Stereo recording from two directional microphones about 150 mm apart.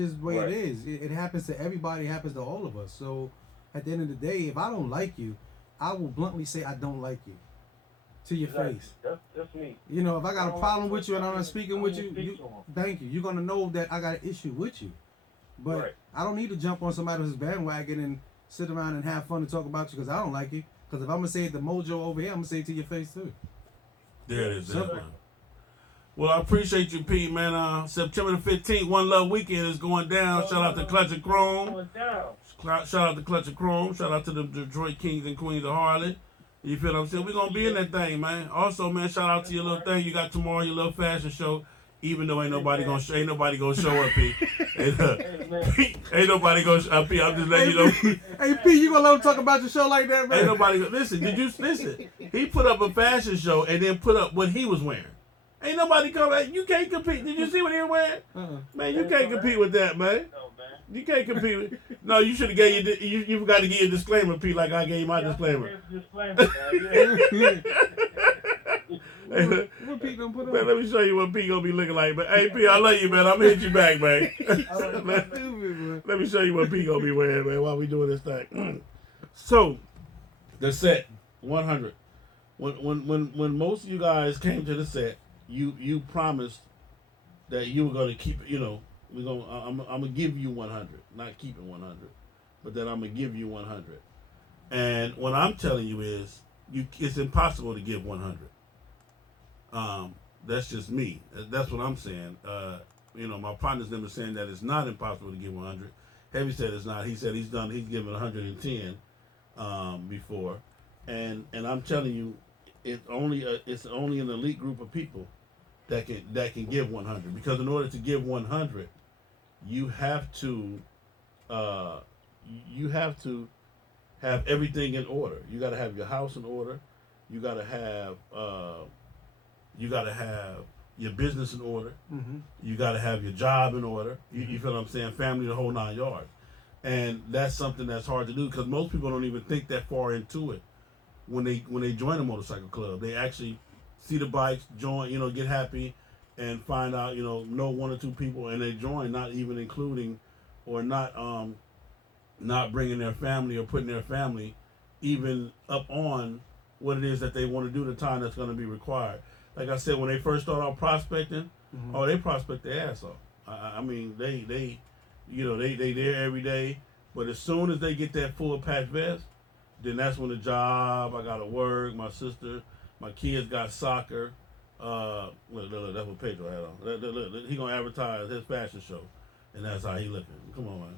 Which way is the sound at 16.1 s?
25° left (ahead or behind).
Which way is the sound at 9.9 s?
25° left (ahead or behind).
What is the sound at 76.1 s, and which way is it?
A man's voice, 20° right (ahead or behind).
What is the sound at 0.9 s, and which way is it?
A man's voice, 25° left (ahead or behind).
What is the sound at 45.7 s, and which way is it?
A man's voice, 20° right (ahead or behind).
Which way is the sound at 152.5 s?
25° right (ahead or behind).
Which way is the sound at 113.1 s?
30° right (ahead or behind).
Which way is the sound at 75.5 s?
35° left (ahead or behind).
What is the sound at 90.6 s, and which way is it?
Speech, 30° right (ahead or behind).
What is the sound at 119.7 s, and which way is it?
A man's voice, 25° right (ahead or behind).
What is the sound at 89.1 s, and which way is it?
A man's voice, 30° right (ahead or behind).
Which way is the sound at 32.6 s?
20° right (ahead or behind).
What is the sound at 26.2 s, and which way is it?
Speech, 20° right (ahead or behind).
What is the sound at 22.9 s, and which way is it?
Speech, 25° left (ahead or behind).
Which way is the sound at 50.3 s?
20° right (ahead or behind).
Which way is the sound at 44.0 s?
25° left (ahead or behind).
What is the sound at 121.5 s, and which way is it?
A man's voice, 25° right (ahead or behind).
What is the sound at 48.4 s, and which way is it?
A man's voice, 25° left (ahead or behind).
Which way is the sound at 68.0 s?
20° right (ahead or behind).